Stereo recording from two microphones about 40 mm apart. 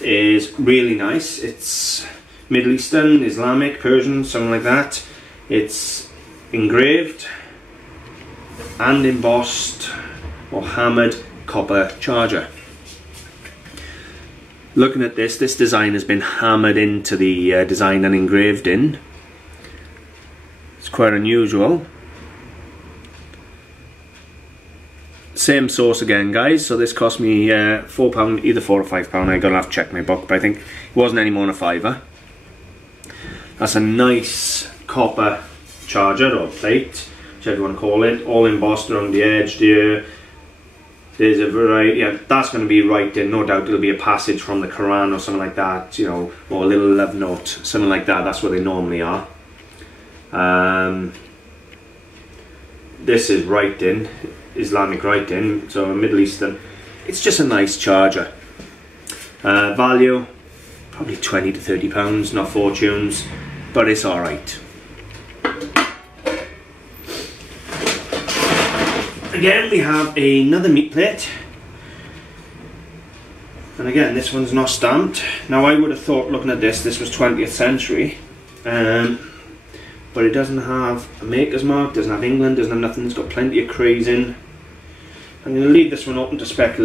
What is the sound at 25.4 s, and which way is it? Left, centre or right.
Speech, right.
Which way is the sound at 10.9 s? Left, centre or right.
Centre.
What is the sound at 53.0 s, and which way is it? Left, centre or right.
Speech, centre.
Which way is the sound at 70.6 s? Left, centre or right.
Centre.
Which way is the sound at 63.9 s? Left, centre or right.
Right.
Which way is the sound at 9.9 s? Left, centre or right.
Centre.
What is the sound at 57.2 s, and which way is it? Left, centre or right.
Speech, centre.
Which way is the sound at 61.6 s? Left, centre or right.
Right.